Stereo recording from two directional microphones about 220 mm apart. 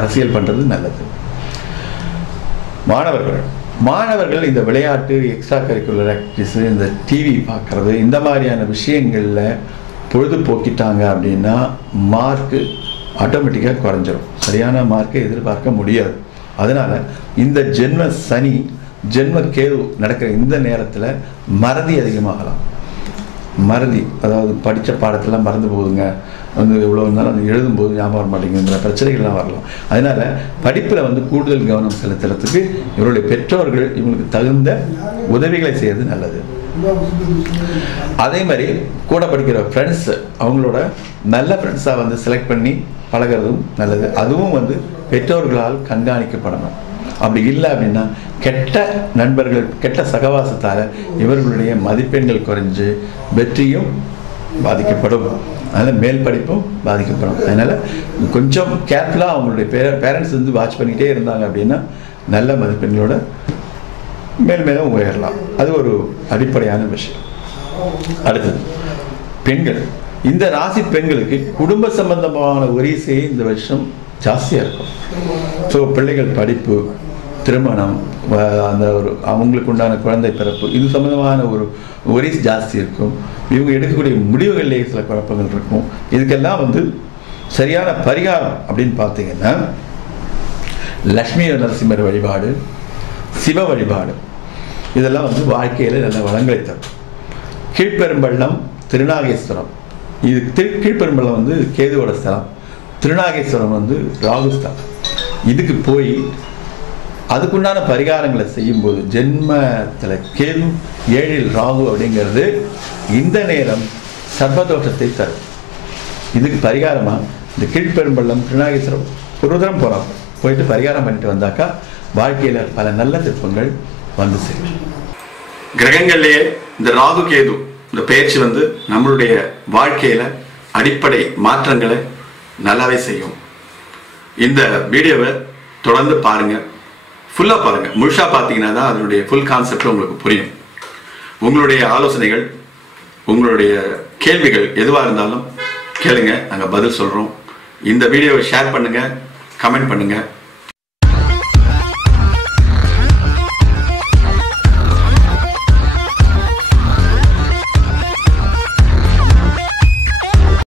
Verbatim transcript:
அரசியல் பண்ணுறது நல்லது. மாணவர்கள் மாணவர்கள் இந்த விளையாட்டு, எக்ஸ்ட்ரா கரிக்குலர் ஆக்டிவிட்டிஸு, இந்த டிவி பார்க்குறது, இந்த மாதிரியான விஷயங்களில் பொழுதுபோக்கிட்டாங்க அப்படின்னா மார்க்கு ஆட்டோமேட்டிக்காக குறைஞ்சிரும். சரியான மார்க்கை எதிர்பார்க்க முடியாது. அதனால் இந்த ஜென்ம சனி, ஜென்ம கேது நடக்கிற இந்த நேரத்தில் மறதி அதிகமாகலாம். மறதி, அதாவது படித்த பாடத்தெல்லாம் மறந்து போகுதுங்க, வந்து எவ்வளோ இருந்தாலும் அது எழுதும்போது ஞாபகம் வர மாட்டேங்குங்கிற பிரச்சனைகள்லாம் வரலாம். அதனால் படிப்பில் வந்து கூடுதல் கவனம் செலுத்துறதுக்கு இவருடைய பெற்றோர்கள் இவங்களுக்கு தகுந்த உதவிகளை செய்கிறது நல்லது. அதே மாதிரி கூட படிக்கிற ஃப்ரெண்ட்ஸ், அவங்களோட நல்ல ஃப்ரெண்ட்ஸாக வந்து செலக்ட் பண்ணி பழகிறதும் நல்லது. அதுவும் வந்து பெற்றோர்களால் கண்காணிக்கப்படணும். அப்படி இல்லை அப்படின்னா கெட்ட நண்பர்கள், கெட்ட சகவாசத்தால் இவர்களுடைய மதிப்பெண்கள் குறைஞ்சு வெற்றியும் பாதிக்கப்படும். அதனால் மேல் படிப்பும் பாதிக்கப்படும். அதனால் கொஞ்சம் கேர்ஃபுல்லாக அவங்களுடைய பே பேரண்ட்ஸ் வந்து வாட்ச் பண்ணிகிட்டே இருந்தாங்க அப்படின்னா நல்ல மதிப்பெண்களோட மேல் மேலும் உயரலாம். அது ஒரு அடிப்படையான விஷயம். அடுத்தது பெண்கள். இந்த ராசி பெண்களுக்கு குடும்ப சம்பந்தமான வரிசையே இந்த வருஷம் ஜாஸ்தியாக இருக்கும். ஸோ பிள்ளைகள் படிப்பு, திருமணம், அந்த ஒரு அவங்களுக்கு உண்டான குழந்தை பிறப்பு, இது சம்பந்தமான ஒரு ஒரிஸ் ஜாஸ்தி இருக்கும். இவங்க எடுக்கக்கூடிய முடிவுகளிலேயே சில குழப்பங்கள் இருக்கும். இதுக்கெல்லாம் வந்து சரியான பரிகாரம் அப்படின்னு பார்த்தீங்கன்னா லக்ஷ்மி நரசிம்மர் வழிபாடு, சிவ வழிபாடு, இதெல்லாம் வந்து வாழ்க்கையில் நல்ல வளங்களை தரும். கீழ்பெரும்பள்ளம், திருநாகேஸ்வரம், இது திரு கீழ்பெரும்பள்ளம் வந்து கேதுவோட ஸ்தலம், திருநாகேஸ்வரம் வந்து ராகுஸ்தலம். இதுக்கு போய் அதுக்குண்டான பரிகாரங்களை செய்யும்போது ஜென்மத்தில் கேது, ஏழில் ராகு அப்படிங்கிறது இந்த நேரம் சர்வதோஷத்தை தரும். இதுக்கு பரிகாரமாக இந்த கீழ்பெரும்பள்ளம், திருநாகேஸ்வரம் ஒரு தரம் போகிறோம், போயிட்டு பரிகாரம் பண்ணிட்டு வந்தாக்கா வாழ்க்கையில் பல நல்ல திருப்பங்கள் வந்து சேரும். கிரகங்கள்லேயே இந்த ராகு கேது இந்த பயிற்சி வந்து நம்மளுடைய வாழ்க்கையில் அடிப்படை மாற்றங்களை நல்லாவே செய்யும். இந்த வீடியோவை தொடர்ந்து பாருங்கள், ஃபுல்லாக பாருங்கள். முழுசாக பார்த்தீங்கன்னா தான் அதனுடைய ஃபுல் கான்செப்ட் உங்களுக்கு புரியும். உங்களுடைய ஆலோசனைகள், உங்களுடைய கேள்விகள் எதுவாக இருந்தாலும் கேளுங்க, நாங்கள் பதில் சொல்கிறோம். இந்த வீடியோவை ஷேர் பண்ணுங்கள், கமெண்ட் பண்ணுங்கள்.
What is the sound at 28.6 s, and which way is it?
A man's voice, 10° left (ahead or behind).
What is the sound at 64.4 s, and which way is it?
A man's voice, 15° left (ahead or behind).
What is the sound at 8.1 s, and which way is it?
A man's voice, 15° left (ahead or behind).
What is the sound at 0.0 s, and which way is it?
A man's voice, 15° left (ahead or behind).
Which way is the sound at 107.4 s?
15° left (ahead or behind).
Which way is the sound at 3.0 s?
15° left (ahead or behind).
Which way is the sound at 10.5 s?
25° left (ahead or behind).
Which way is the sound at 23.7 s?
15° left (ahead or behind).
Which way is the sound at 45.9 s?
15° left (ahead or behind).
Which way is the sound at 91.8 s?
15° left (ahead or behind).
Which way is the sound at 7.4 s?
25° left (ahead or behind).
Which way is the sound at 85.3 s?
25° left (ahead or behind).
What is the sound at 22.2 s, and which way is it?
Speech, 25° left (ahead or behind).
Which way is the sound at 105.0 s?
10° left (ahead or behind).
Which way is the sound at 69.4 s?
15° left (ahead or behind).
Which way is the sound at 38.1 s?
10° left (ahead or behind).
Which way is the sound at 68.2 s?
15° left (ahead or behind).